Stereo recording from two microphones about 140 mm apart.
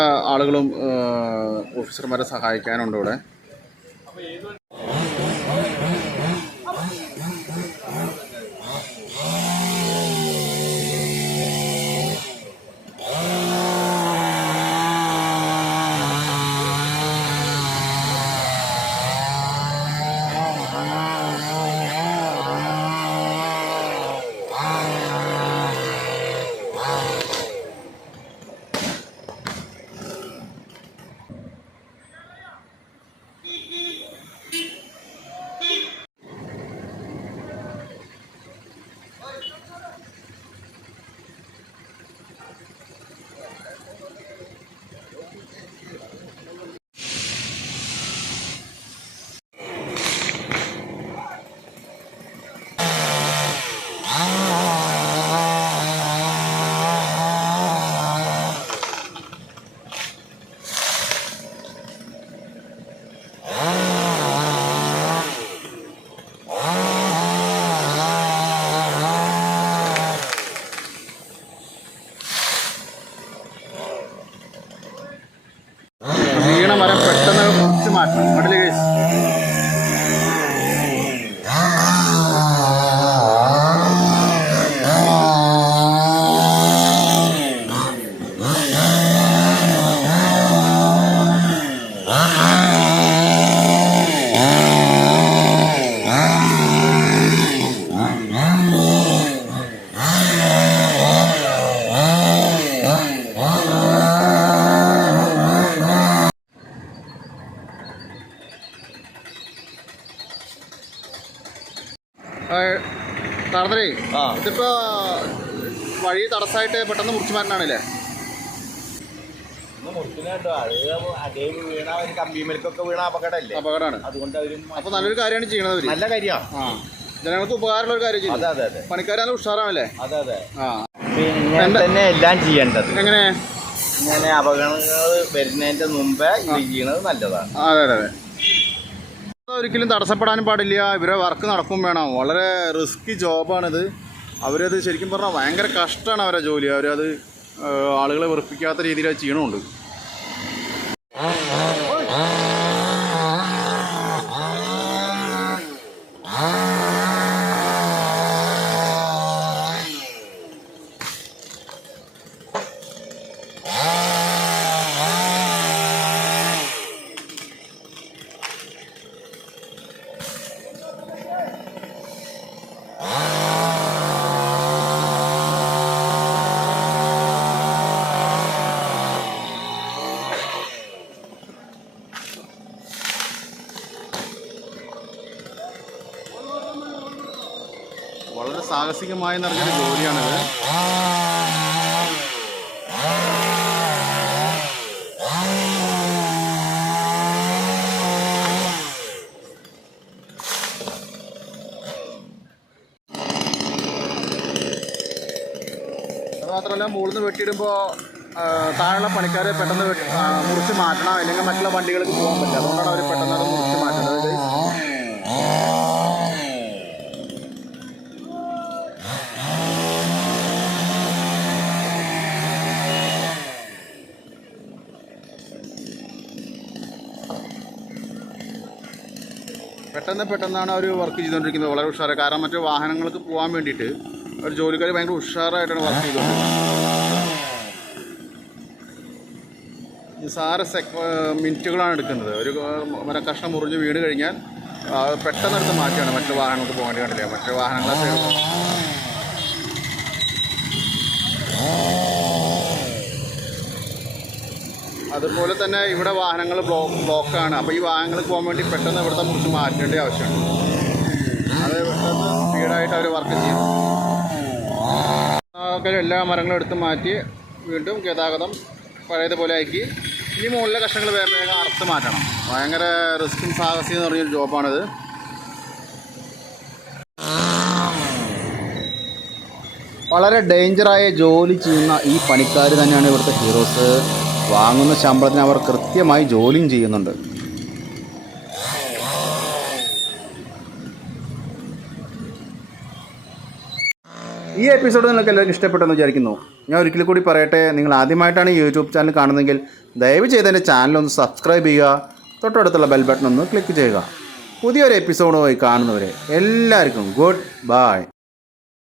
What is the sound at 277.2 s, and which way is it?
Grunt, centre (ahead or behind).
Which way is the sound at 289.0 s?
Centre (ahead or behind).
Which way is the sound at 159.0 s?
5° right (ahead or behind).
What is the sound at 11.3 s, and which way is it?
Chainsaw, 90° right.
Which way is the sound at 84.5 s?
Centre (ahead or behind).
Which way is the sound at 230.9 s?
Centre (ahead or behind).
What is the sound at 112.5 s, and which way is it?
Vehicle, centre (ahead or behind).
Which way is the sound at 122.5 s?
Centre (ahead or behind).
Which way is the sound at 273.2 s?
25° right (ahead or behind).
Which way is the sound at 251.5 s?
40° left (ahead or behind).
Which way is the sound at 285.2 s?
25° right (ahead or behind).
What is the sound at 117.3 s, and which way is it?
Speech, centre (ahead or behind).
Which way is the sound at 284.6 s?
25° right (ahead or behind).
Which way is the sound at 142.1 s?
10° right (ahead or behind).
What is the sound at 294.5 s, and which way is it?
A man's voice, 15° right (ahead or behind).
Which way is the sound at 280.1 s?
30° right (ahead or behind).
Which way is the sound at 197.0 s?
5° right (ahead or behind).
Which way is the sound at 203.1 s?
Centre (ahead or behind).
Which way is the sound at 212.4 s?
30° left (ahead or behind).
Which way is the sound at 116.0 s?
Centre (ahead or behind).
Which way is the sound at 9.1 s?
70° right (ahead or behind).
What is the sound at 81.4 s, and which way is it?
Grunt, centre (ahead or behind).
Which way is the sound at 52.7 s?
5° right (ahead or behind).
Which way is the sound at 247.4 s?
5° left (ahead or behind).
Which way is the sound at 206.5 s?
25° left (ahead or behind).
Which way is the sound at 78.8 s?
10° right (ahead or behind).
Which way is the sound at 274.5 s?
5° left (ahead or behind).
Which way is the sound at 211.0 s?
5° left (ahead or behind).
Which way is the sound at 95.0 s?
Centre (ahead or behind).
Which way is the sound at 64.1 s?
5° left (ahead or behind).